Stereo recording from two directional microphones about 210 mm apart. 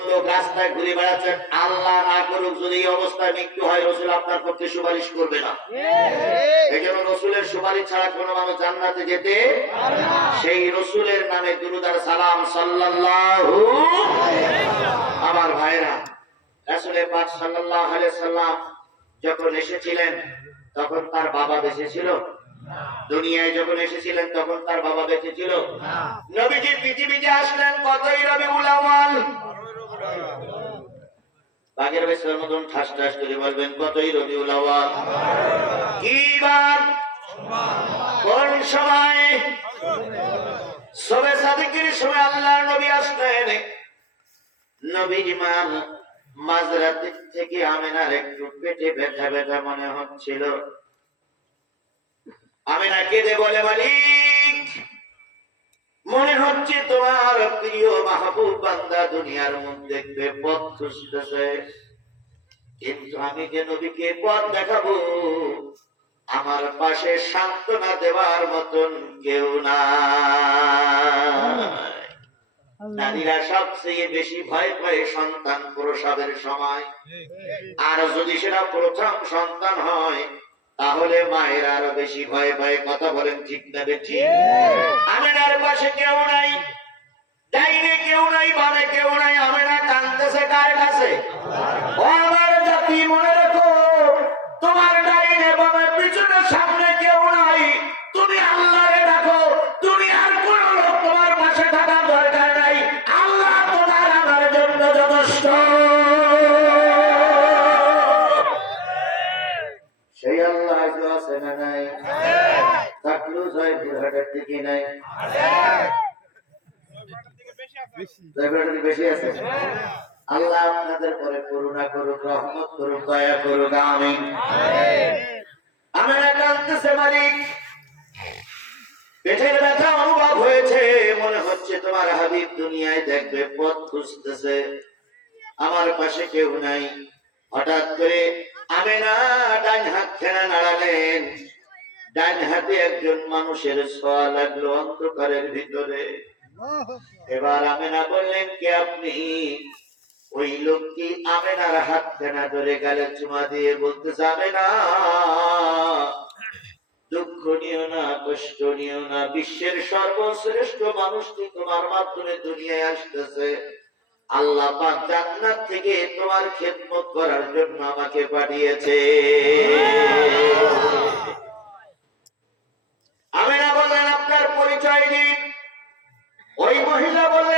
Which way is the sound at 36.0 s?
60° left (ahead or behind).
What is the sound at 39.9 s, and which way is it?
A man's voice, 35° right (ahead or behind).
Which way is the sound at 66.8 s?
60° left (ahead or behind).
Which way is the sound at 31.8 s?
60° left (ahead or behind).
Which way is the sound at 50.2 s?
60° left (ahead or behind).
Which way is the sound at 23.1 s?
60° left (ahead or behind).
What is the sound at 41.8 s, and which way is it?
A man's voice, 60° left (ahead or behind).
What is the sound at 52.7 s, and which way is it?
Music, 60° left (ahead or behind).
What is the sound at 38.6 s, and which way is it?
A man's voice, 60° left (ahead or behind).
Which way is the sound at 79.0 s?
60° left (ahead or behind).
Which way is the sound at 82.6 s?
60° left (ahead or behind).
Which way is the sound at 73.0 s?
60° left (ahead or behind).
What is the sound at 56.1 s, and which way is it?
Music, 60° left (ahead or behind).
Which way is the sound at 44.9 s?
60° left (ahead or behind).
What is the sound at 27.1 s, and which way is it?
A man's voice, 60° left (ahead or behind).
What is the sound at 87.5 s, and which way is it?
Music, 60° left (ahead or behind).